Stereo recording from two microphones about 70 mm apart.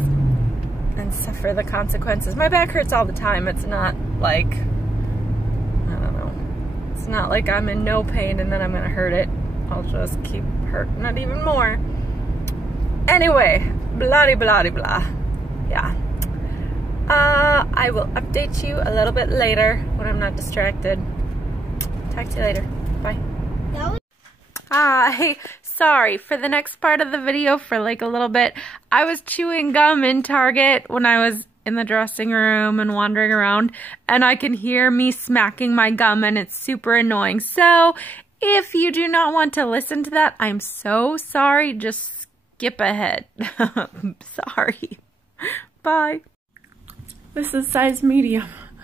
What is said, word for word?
and suffer the consequences. My back hurts all the time. It's not like, I don't know, it's not like I'm in no pain and then I'm gonna hurt it. I'll just keep hurting it even more. Anyway, blah blah blah. Yeah. Uh, I will update you a little bit later when I'm not distracted. Talk to you later. Bye. Hi. Sorry for the next part of the video for like a little bit. I was chewing gum in Target when I was in the dressing room and wandering around, and I can hear me smacking my gum and it's super annoying. So if you do not want to listen to that, I'm so sorry. Just skip ahead. Sorry. Bye. This is size medium.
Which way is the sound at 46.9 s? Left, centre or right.
Right.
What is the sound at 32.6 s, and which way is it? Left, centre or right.
A woman's voice, left.